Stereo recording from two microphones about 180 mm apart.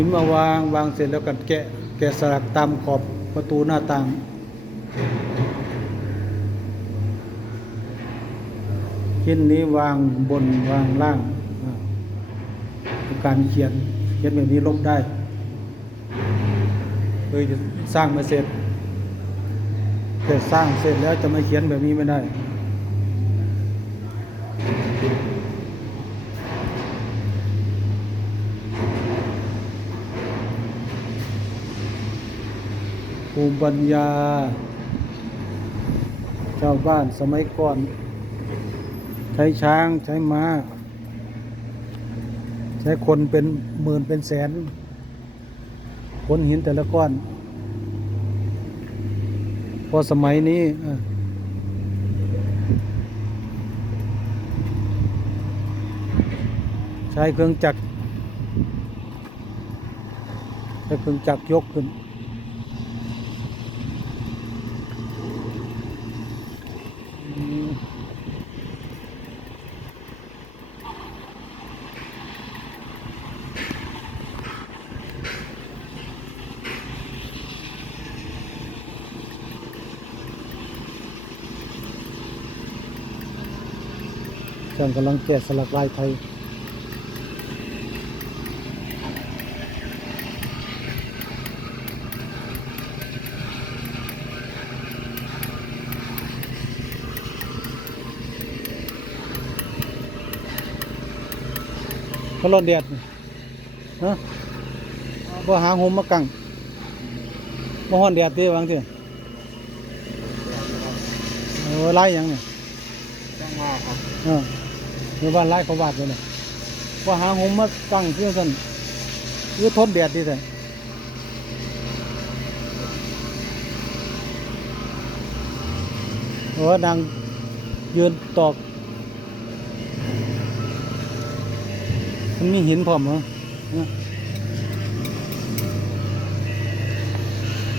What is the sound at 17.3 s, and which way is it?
Speech, 10° right (ahead or behind).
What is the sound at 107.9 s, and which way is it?
Speech, 30° right (ahead or behind).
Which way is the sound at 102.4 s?
30° right (ahead or behind).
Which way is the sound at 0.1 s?
5° right (ahead or behind).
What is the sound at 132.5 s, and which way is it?
Speech, 25° right (ahead or behind).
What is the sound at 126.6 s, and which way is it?
Speech, 20° right (ahead or behind).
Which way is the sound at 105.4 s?
30° right (ahead or behind).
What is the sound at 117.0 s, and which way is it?
Speech, 35° right (ahead or behind).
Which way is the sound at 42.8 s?
15° right (ahead or behind).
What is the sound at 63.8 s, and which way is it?
Vehicle, 30° left (ahead or behind).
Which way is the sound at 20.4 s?
20° right (ahead or behind).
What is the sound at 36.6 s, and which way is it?
Speech, 20° right (ahead or behind).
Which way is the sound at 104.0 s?
25° right (ahead or behind).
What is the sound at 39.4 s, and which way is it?
Speech, 10° right (ahead or behind).